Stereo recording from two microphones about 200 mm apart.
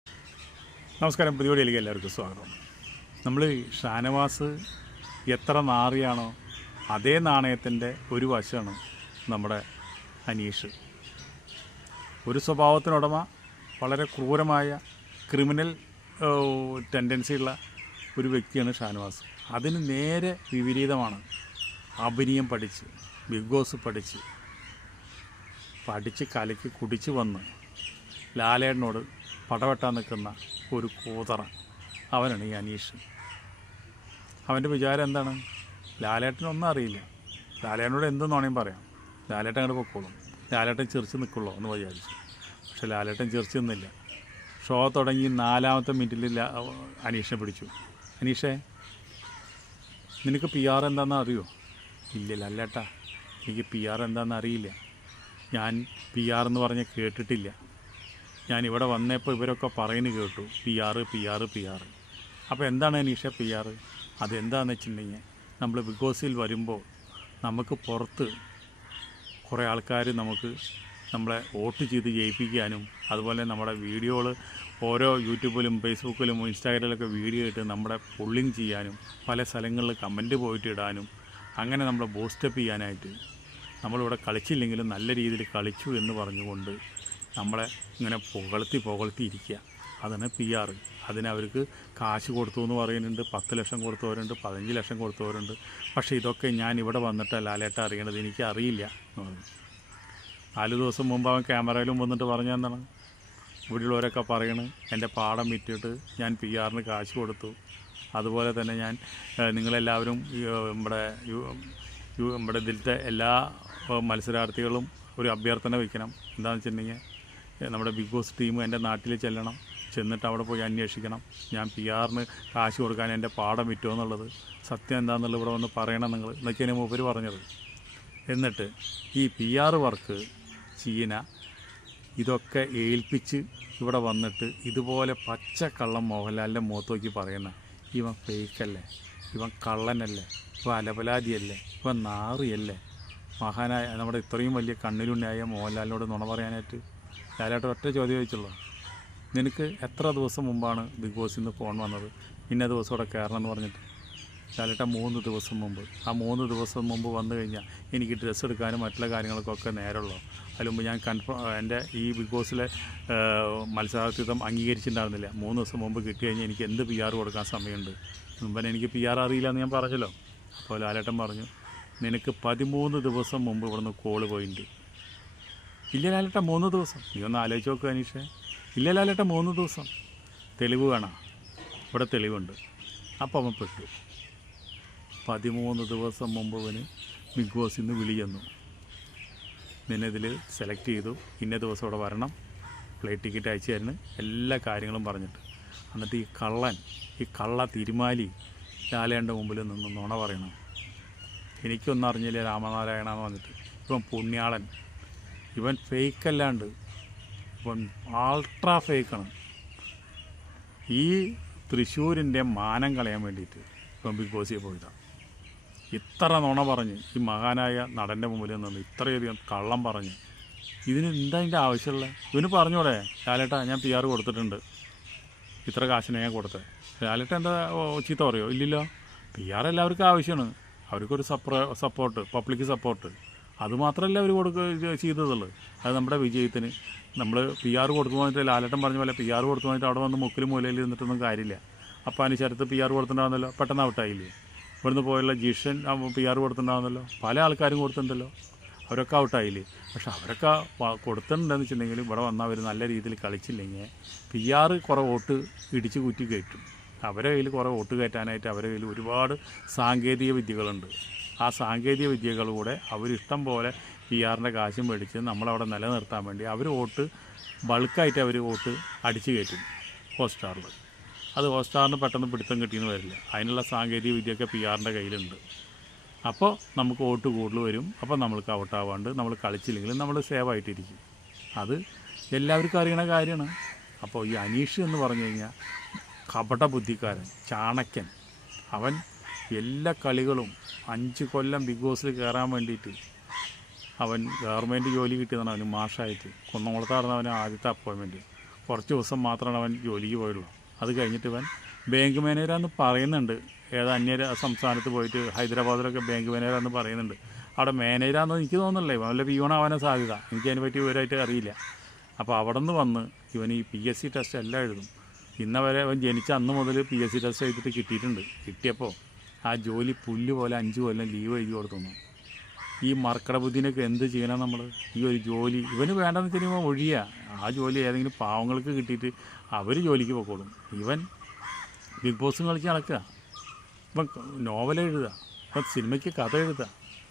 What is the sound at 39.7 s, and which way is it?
Speech, centre (ahead or behind).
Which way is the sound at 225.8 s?
10° right (ahead or behind).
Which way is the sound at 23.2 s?
10° right (ahead or behind).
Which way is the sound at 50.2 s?
15° right (ahead or behind).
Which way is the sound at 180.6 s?
10° right (ahead or behind).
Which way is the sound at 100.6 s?
10° right (ahead or behind).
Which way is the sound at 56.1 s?
15° right (ahead or behind).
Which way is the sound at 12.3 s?
10° right (ahead or behind).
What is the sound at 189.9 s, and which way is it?
Speech, 10° right (ahead or behind).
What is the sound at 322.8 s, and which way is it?
Speech, 15° right (ahead or behind).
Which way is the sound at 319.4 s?
15° right (ahead or behind).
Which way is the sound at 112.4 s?
10° right (ahead or behind).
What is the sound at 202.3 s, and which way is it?
Speech, 10° right (ahead or behind).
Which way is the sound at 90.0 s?
10° right (ahead or behind).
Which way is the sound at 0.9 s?
10° right (ahead or behind).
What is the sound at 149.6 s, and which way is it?
Speech, 10° right (ahead or behind).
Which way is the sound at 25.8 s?
10° right (ahead or behind).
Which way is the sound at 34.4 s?
15° right (ahead or behind).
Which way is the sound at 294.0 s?
10° right (ahead or behind).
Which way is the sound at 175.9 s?
10° right (ahead or behind).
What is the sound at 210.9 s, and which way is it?
Speech, 10° right (ahead or behind).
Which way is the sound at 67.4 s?
10° right (ahead or behind).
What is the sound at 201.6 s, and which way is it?
Speech, 10° right (ahead or behind).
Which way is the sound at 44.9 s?
15° right (ahead or behind).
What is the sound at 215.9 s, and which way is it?
Speech, 10° right (ahead or behind).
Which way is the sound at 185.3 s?
10° right (ahead or behind).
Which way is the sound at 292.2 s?
10° right (ahead or behind).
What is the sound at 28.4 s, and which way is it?
Speech, 15° right (ahead or behind).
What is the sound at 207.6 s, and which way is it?
Speech, 10° right (ahead or behind).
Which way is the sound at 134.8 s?
15° right (ahead or behind).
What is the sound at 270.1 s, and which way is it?
Speech, 5° right (ahead or behind).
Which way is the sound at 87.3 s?
5° right (ahead or behind).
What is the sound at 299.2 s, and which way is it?
Speech, 10° right (ahead or behind).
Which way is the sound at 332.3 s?
15° right (ahead or behind).